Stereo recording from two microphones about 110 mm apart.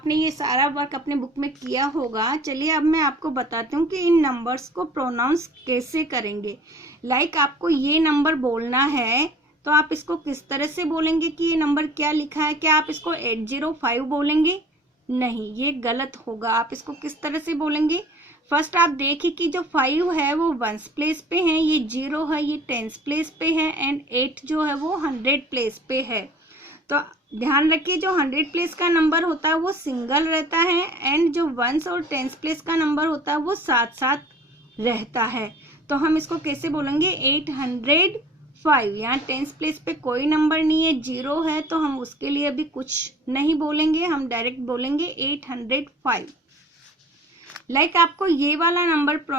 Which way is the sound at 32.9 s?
20° right (ahead or behind).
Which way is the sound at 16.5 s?
25° right (ahead or behind).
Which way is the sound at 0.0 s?
35° right (ahead or behind).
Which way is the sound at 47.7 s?
25° right (ahead or behind).